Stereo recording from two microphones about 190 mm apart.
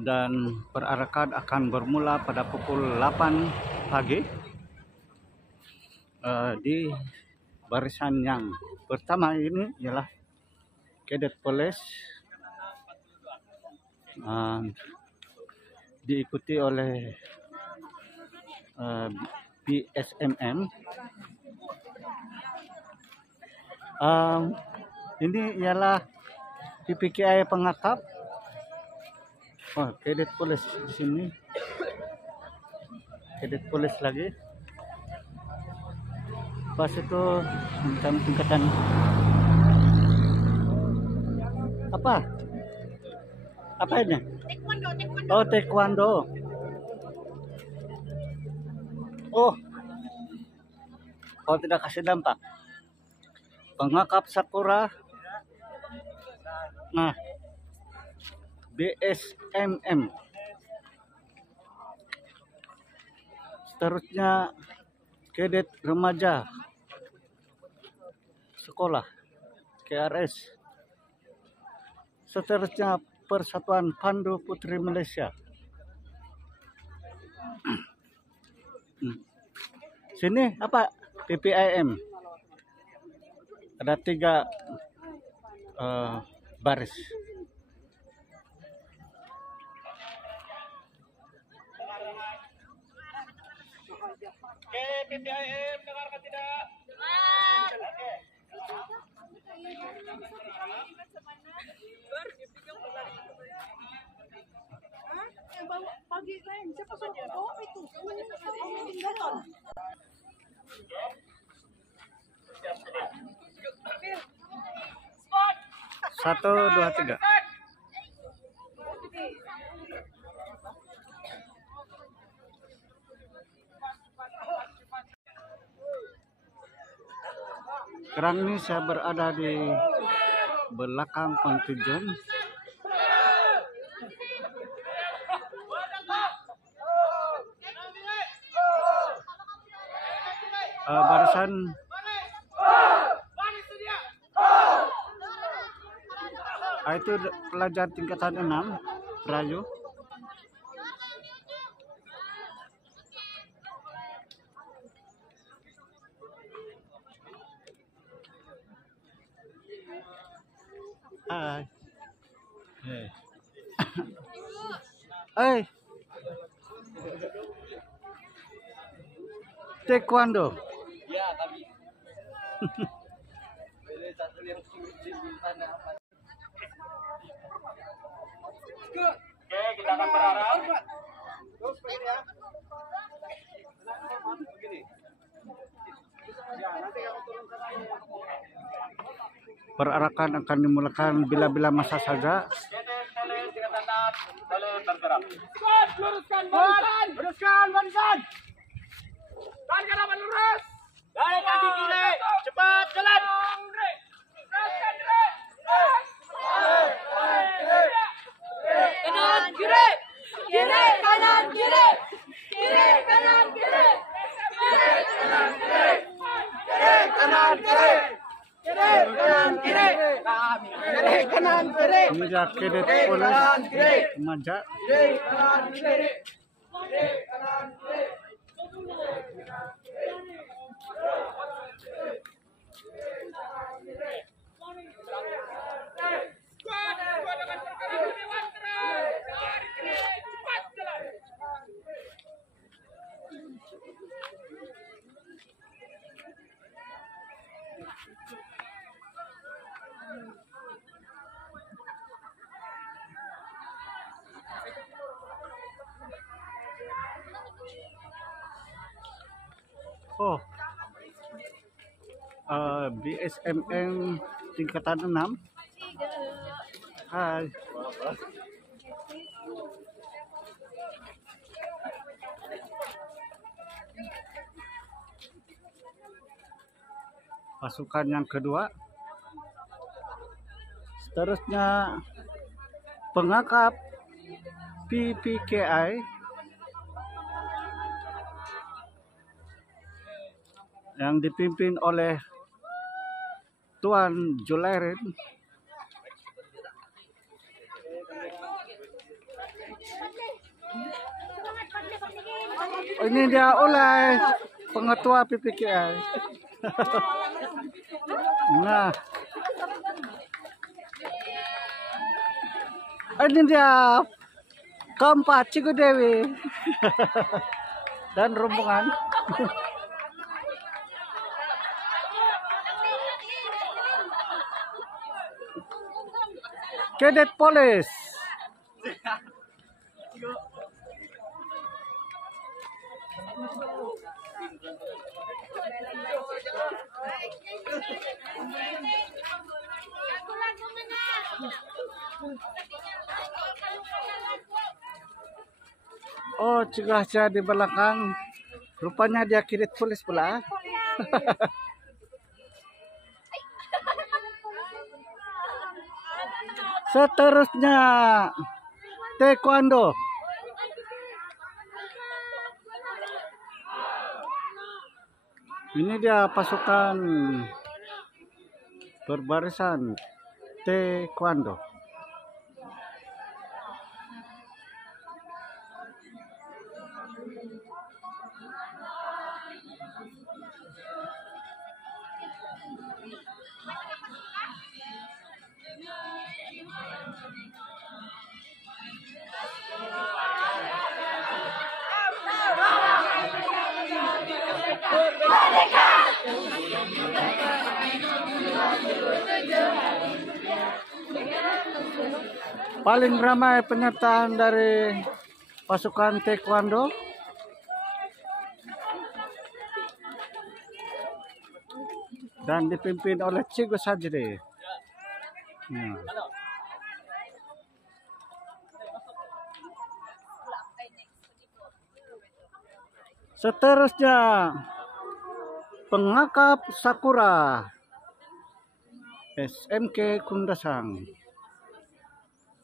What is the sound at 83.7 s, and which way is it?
Speech, 5° left (ahead or behind).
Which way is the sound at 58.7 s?
5° left (ahead or behind).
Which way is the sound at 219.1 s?
10° right (ahead or behind).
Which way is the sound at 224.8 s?
60° left (ahead or behind).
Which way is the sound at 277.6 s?
Centre (ahead or behind).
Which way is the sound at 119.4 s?
60° right (ahead or behind).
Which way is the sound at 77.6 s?
10° left (ahead or behind).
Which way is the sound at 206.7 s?
25° left (ahead or behind).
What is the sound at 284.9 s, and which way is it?
Speech, 5° left (ahead or behind).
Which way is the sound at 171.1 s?
30° right (ahead or behind).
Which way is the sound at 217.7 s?
15° right (ahead or behind).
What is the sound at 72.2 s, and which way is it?
Speech, 10° left (ahead or behind).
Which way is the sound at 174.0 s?
35° right (ahead or behind).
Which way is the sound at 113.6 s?
50° right (ahead or behind).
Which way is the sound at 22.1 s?
25° right (ahead or behind).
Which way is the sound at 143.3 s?
10° left (ahead or behind).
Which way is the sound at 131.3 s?
60° right (ahead or behind).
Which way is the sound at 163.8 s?
5° left (ahead or behind).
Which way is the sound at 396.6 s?
35° right (ahead or behind).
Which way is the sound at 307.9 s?
55° right (ahead or behind).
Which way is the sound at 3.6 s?
45° left (ahead or behind).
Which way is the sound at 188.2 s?
50° left (ahead or behind).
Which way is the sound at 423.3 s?
10° left (ahead or behind).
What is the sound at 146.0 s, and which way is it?
Speech, 15° left (ahead or behind).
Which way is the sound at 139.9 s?
60° left (ahead or behind).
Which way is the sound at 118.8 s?
45° right (ahead or behind).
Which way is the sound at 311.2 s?
55° right (ahead or behind).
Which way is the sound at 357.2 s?
10° left (ahead or behind).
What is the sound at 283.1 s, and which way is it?
Speech, 10° left (ahead or behind).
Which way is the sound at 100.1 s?
60° left (ahead or behind).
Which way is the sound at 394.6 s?
10° left (ahead or behind).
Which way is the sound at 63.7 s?
10° left (ahead or behind).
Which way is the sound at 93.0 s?
5° right (ahead or behind).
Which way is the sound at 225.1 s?
40° left (ahead or behind).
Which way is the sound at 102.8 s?
60° left (ahead or behind).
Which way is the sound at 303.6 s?
Centre (ahead or behind).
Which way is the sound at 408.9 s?
10° right (ahead or behind).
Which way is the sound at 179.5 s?
10° left (ahead or behind).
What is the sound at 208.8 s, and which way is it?
Battle cry, centre (ahead or behind).